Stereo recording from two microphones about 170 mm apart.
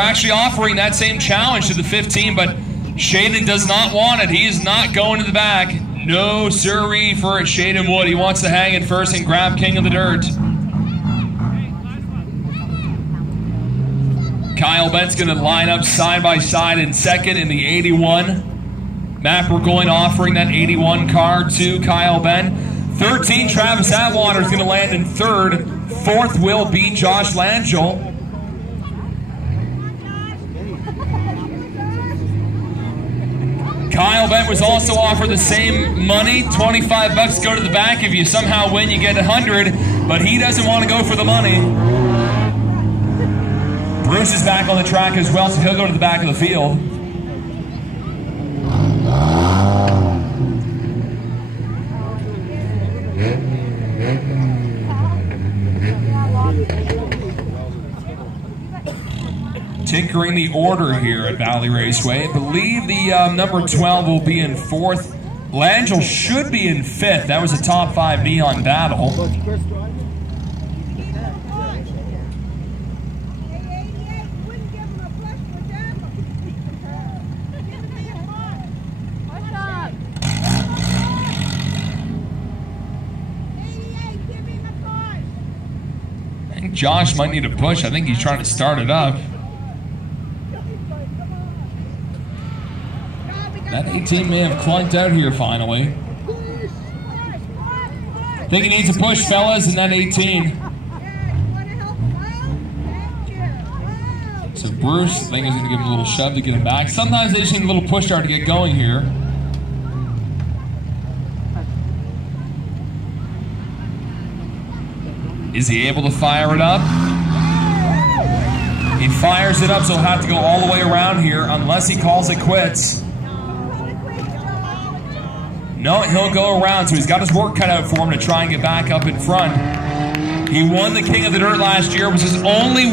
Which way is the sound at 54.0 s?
65° right (ahead or behind).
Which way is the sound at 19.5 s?
10° right (ahead or behind).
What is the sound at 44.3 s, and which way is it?
A man's voice, 15° right (ahead or behind).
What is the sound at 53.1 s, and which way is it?
Speech, 65° right (ahead or behind).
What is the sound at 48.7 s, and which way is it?
Vehicle, 25° right (ahead or behind).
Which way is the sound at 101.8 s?
60° right (ahead or behind).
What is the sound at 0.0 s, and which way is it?
Speech, centre (ahead or behind).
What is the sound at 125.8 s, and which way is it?
Speech, 15° right (ahead or behind).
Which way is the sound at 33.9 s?
10° right (ahead or behind).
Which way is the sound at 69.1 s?
20° right (ahead or behind).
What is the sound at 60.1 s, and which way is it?
A man's voice, 15° right (ahead or behind).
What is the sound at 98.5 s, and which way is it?
Speech, 30° left (ahead or behind).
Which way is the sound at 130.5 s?
10° right (ahead or behind).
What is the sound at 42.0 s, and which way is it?
Vehicle, 10° right (ahead or behind).